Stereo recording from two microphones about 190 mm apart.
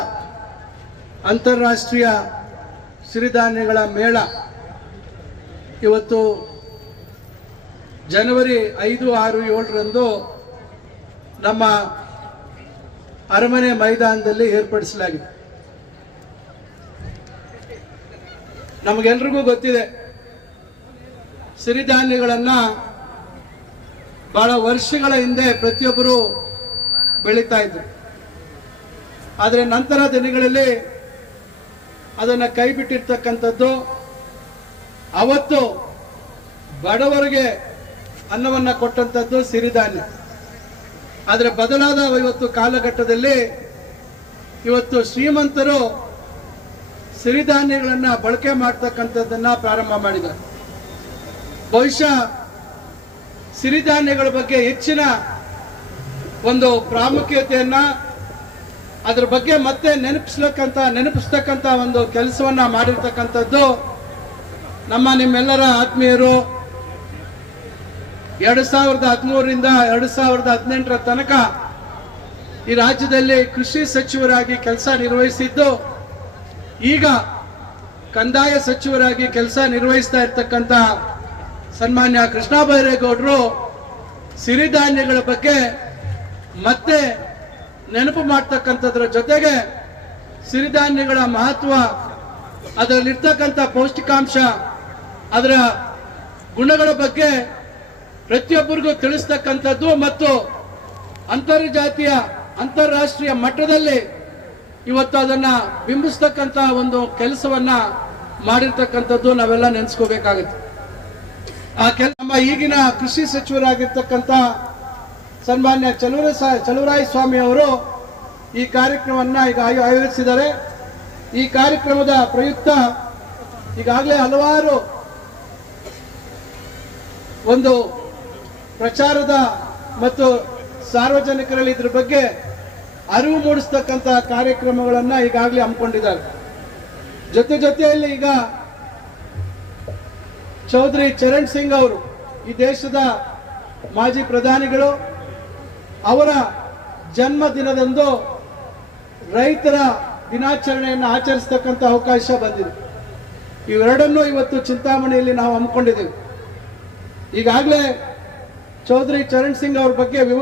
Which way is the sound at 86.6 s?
25° left (ahead or behind).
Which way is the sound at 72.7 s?
25° left (ahead or behind).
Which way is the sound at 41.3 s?
25° left (ahead or behind).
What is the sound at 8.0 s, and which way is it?
A man's voice, 25° left (ahead or behind).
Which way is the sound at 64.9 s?
30° left (ahead or behind).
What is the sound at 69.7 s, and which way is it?
Speech, 30° left (ahead or behind).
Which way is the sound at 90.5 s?
30° left (ahead or behind).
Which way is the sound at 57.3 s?
35° left (ahead or behind).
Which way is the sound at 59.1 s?
35° left (ahead or behind).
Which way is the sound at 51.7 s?
30° left (ahead or behind).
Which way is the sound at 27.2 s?
30° left (ahead or behind).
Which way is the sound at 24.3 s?
35° left (ahead or behind).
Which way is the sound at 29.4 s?
35° left (ahead or behind).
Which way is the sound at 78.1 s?
25° left (ahead or behind).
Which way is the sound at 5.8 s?
25° left (ahead or behind).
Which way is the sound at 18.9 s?
30° left (ahead or behind).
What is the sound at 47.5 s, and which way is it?
Speech, 30° left (ahead or behind).